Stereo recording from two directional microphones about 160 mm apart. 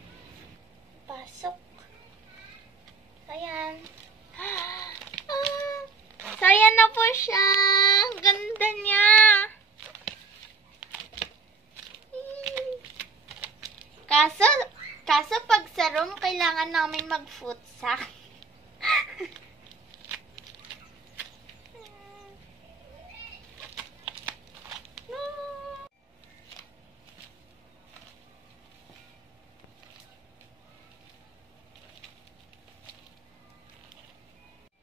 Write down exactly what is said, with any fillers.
Pasok. Ayan. Ah! So, ayan na po siya. Ganda niya. Kaso, kaso pag sa room, kailangan namin mag-futsak.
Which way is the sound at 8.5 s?
10° left (ahead or behind).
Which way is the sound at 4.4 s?
15° left (ahead or behind).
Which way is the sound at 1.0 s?
25° right (ahead or behind).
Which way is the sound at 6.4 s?
10° left (ahead or behind).